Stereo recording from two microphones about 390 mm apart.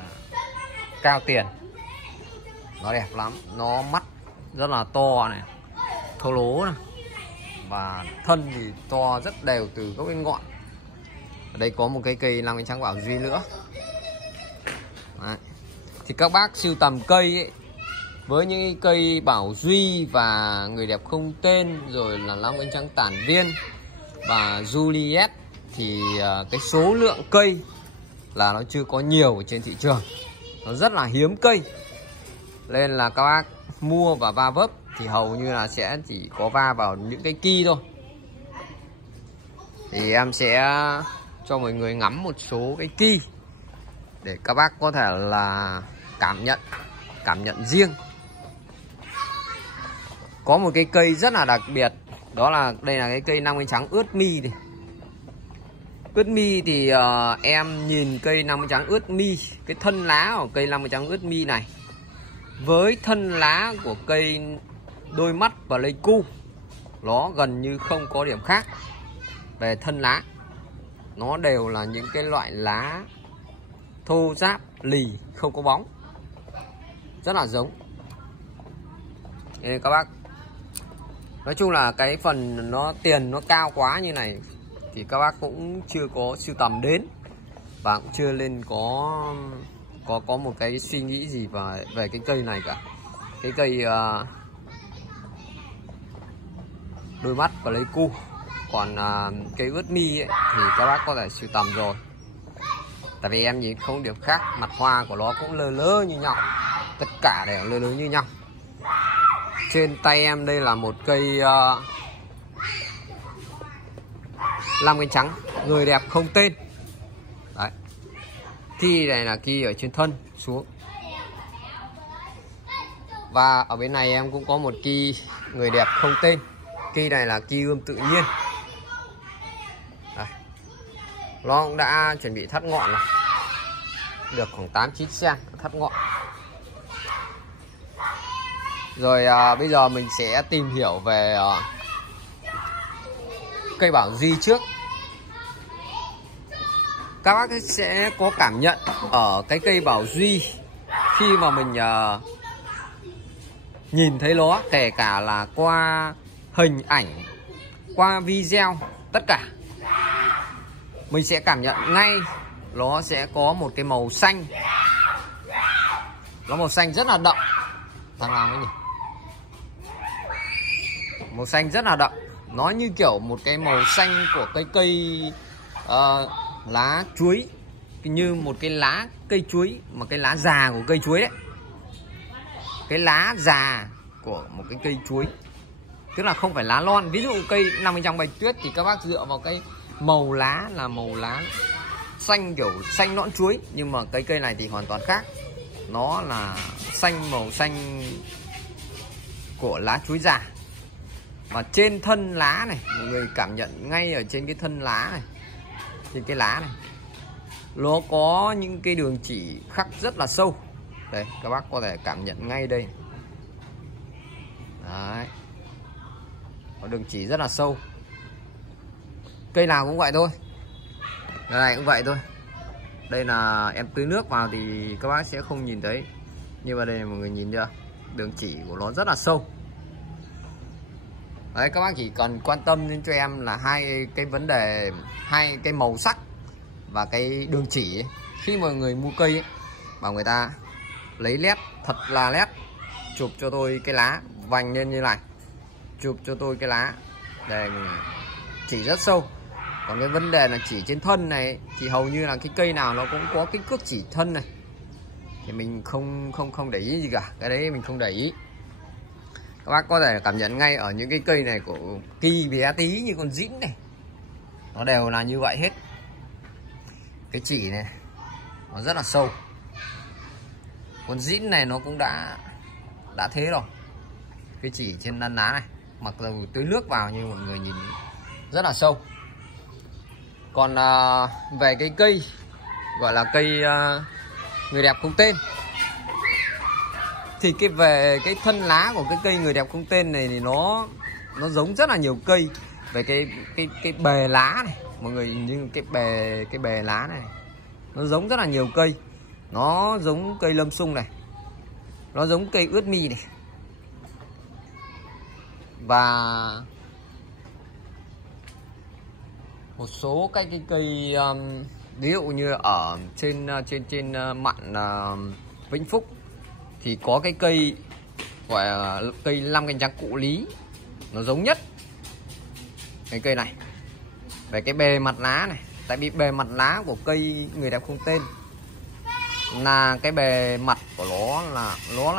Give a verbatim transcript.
cao tiền. Nó đẹp lắm, nó mắt rất là to này, thô lố này, và thân thì to rất đều từ gốc đến ngọn. Ở đây có một cái cây long ánh trắng Bảo Duy nữa. Đấy. Thì các bác sưu tầm cây ấy, với những cây Bảo Duy và Người Đẹp Không Tên, rồi là long ánh trắng Tản Viên và Juliet, thì cái số lượng cây là nó chưa có nhiều ở trên thị trường, nó rất là hiếm cây, nên là các bác mua và va vấp thì hầu như là sẽ chỉ có va vào những cái ki thôi. Thì em sẽ cho mọi người ngắm một số cái ki để các bác có thể là cảm nhận cảm nhận riêng. Có một cái cây rất là đặc biệt, đó là đây là cái cây long ánh trắng ướt mi này. Ướt mi thì uh, em nhìn cây long ánh trắng ướt mi, cái thân lá của cây long ánh trắng ướt mi này với thân lá của cây đôi mắt và Pleiku, nó gần như không có điểm khác về thân lá. Nó đều là những cái loại lá thô ráp, lì, không có bóng, rất là giống. Nên các bác, nói chung là cái phần nó tiền nó cao quá như này thì các bác cũng chưa có sưu tầm đến, và cũng chưa lên có có có một cái suy nghĩ gì về về cái cây này cả. Cái cây uh, đôi mắt và Pleiku. Còn uh, cây ướt mi ấy, thì các bác có thể sưu tầm rồi, tại vì em nhìn không điểm khác, mặt hoa của nó cũng lơ lơ như nhau, tất cả đều lơ lơ như nhau. Trên tay em đây là một cây uh, long ánh trắng Người Đẹp Không Tên. Đấy, ki này là ki ở trên thân xuống. Và ở bên này em cũng có một ki Người Đẹp Không Tên. Ki này là ki ươm tự nhiên. Đây, nó cũng đã chuẩn bị thắt ngọn rồi, được khoảng tám chín xăng-ti-mét thắt ngọn. Rồi à, bây giờ mình sẽ tìm hiểu về à, cây Bảo Duy trước. Các bác sẽ có cảm nhận ở cái cây Bảo Duy khi mà mình à, nhìn thấy nó, kể cả là qua hình ảnh, qua video, tất cả mình sẽ cảm nhận ngay nó sẽ có một cái màu xanh, nó màu xanh rất là đậm. Thằng nào ấy nhỉ? Màu xanh rất là đậm, nó như kiểu một cái màu xanh của cái cây uh, lá chuối, như một cái lá cây chuối, mà cái lá già của cây chuối đấy, cái lá già của một cái cây chuối tức là không phải lá lon. Ví dụ cây nằm bên trong bạch tuyết thì các bác dựa vào cái màu lá là màu lá xanh kiểu xanh nõn chuối, nhưng mà cái cây này thì hoàn toàn khác, nó là xanh màu xanh của lá chuối già. Mà trên thân lá này, mọi người cảm nhận ngay ở trên cái thân lá này, trên cái lá này nó có những cái đường chỉ khắc rất là sâu. Đây, các bác có thể cảm nhận ngay đây. Đấy, có đường chỉ rất là sâu. Cây nào cũng vậy thôi, cái này cũng vậy thôi. Đây là em tưới nước vào thì các bác sẽ không nhìn thấy, nhưng mà đây này mọi người nhìn chưa, đường chỉ của nó rất là sâu. Đấy, các bác chỉ cần quan tâm đến cho em là hai cái vấn đề, hai cái màu sắc và cái đường chỉ ấy. Khi mọi người mua cây ấy, bảo người ta lấy led thật là led, chụp cho tôi cái lá vành lên như này, chụp cho tôi cái lá đây, chỉ rất sâu. Còn cái vấn đề là chỉ trên thân này thì hầu như là cái cây nào nó cũng có cái cước chỉ thân này, thì mình không không không để ý gì cả, cái đấy mình không để ý. Các bác có thể cảm nhận ngay ở những cái cây này của kỳ bé tí như con dĩn này, nó đều là như vậy hết. Cái chỉ này nó rất là sâu. Con dĩn này nó cũng đã đã thế rồi. Cái chỉ trên thân lá này, mặc dù tưới nước vào như mọi người nhìn rất là sâu. Còn à, về cái cây gọi là cây à, người đẹp không tên, thì cái về cái thân lá của cái cây người đẹp không tên này thì nó nó giống rất là nhiều cây về cái cái cái bề lá này mọi người, nhưng cái bề cái bề lá này nó giống rất là nhiều cây. Nó giống cây lâm sung này, nó giống cây ướt mi này, và một số cái cái cây um, ví dụ như ở trên trên trên mạn uh, Vĩnh Phúc thì có cái cây gọi là cây năm cành trắng cụ Lý, nó giống nhất cái cây này về cái bề mặt lá này. Tại vì bề mặt lá của cây người đẹp không tên là cái bề mặt của nó là nó là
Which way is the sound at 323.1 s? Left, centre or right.
Centre.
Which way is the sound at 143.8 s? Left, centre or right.
Centre.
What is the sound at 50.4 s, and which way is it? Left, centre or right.
A man's voice, centre.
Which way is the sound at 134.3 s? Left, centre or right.
Centre.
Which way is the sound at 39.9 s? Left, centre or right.
Centre.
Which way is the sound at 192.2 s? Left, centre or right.
Centre.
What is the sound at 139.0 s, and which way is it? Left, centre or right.
Speech, centre.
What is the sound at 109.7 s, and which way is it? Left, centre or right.
Speech, centre.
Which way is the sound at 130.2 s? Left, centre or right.
Centre.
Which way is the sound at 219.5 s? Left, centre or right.
Centre.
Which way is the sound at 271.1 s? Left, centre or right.
Centre.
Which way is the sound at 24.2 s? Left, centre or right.
Centre.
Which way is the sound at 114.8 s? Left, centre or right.
Centre.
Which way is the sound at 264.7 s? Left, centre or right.
Centre.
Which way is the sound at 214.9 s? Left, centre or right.
Centre.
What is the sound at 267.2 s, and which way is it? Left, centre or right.
A man's voice, centre.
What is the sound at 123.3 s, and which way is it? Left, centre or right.
Speech, centre.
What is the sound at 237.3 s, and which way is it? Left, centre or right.
Speech, centre.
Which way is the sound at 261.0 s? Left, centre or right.
Centre.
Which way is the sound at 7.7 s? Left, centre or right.
Centre.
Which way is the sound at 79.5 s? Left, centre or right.
Centre.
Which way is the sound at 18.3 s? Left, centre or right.
Centre.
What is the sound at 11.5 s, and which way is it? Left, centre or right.
Speech, centre.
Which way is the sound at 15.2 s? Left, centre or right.
Centre.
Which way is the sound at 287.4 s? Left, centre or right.
Centre.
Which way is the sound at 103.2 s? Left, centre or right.
Centre.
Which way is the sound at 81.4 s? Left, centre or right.
Centre.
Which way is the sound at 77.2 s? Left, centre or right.
Centre.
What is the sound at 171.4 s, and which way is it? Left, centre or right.
A man's voice, centre.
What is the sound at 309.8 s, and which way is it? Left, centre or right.
Speech, centre.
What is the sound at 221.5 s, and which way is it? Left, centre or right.
Speech, centre.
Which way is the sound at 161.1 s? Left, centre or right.
Centre.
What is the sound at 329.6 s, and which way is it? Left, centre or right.
Speech, centre.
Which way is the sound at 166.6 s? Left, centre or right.
Centre.